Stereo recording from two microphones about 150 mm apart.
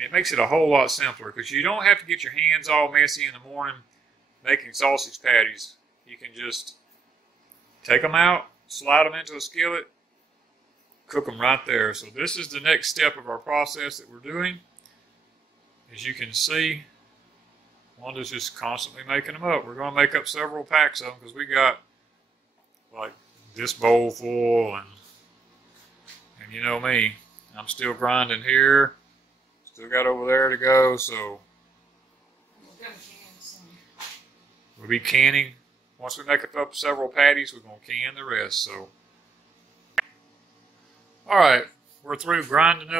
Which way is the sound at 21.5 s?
Centre (ahead or behind).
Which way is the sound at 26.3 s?
5° left (ahead or behind).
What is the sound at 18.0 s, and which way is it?
Speech, centre (ahead or behind).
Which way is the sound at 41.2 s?
Centre (ahead or behind).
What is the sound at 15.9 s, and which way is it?
Speech, centre (ahead or behind).